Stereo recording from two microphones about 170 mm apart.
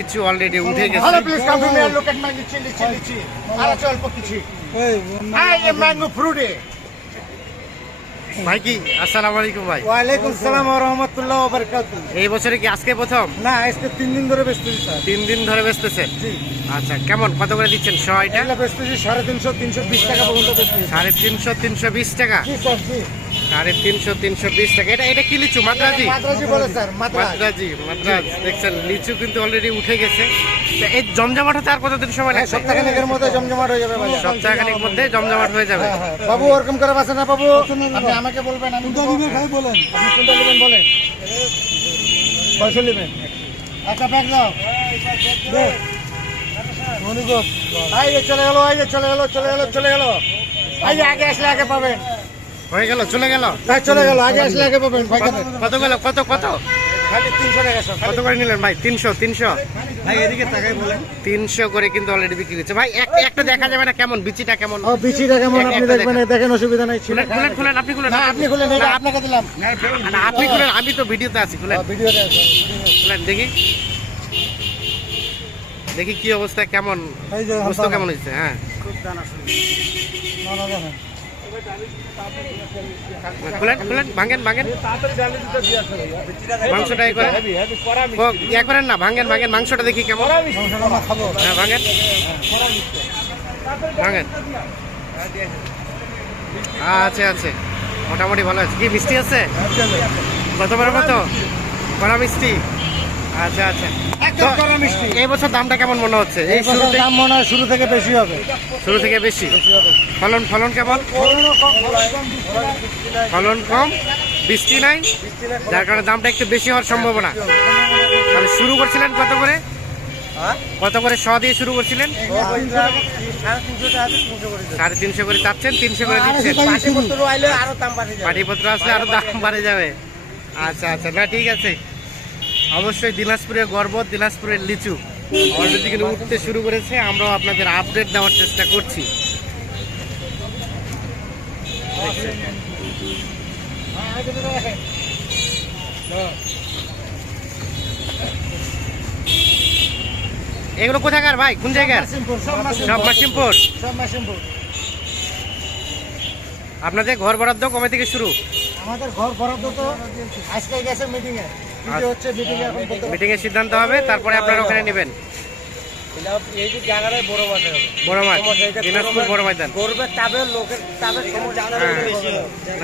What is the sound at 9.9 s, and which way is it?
Speech, 15° right (ahead or behind).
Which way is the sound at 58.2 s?
10° right (ahead or behind).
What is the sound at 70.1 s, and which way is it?
Speech, centre (ahead or behind).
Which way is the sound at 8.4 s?
Centre (ahead or behind).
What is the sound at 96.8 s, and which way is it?
Speech, 5° left (ahead or behind).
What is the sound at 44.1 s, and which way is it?
Speech, 40° left (ahead or behind).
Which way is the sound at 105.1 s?
5° right (ahead or behind).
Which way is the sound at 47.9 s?
10° left (ahead or behind).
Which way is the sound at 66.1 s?
5° left (ahead or behind).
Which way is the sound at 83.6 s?
Centre (ahead or behind).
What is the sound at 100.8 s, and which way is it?
Speech, centre (ahead or behind).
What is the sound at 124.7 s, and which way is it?
Speech, 5° left (ahead or behind).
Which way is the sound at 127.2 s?
5° left (ahead or behind).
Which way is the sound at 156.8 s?
5° left (ahead or behind).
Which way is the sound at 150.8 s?
Centre (ahead or behind).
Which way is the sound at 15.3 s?
Centre (ahead or behind).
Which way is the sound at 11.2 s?
10° right (ahead or behind).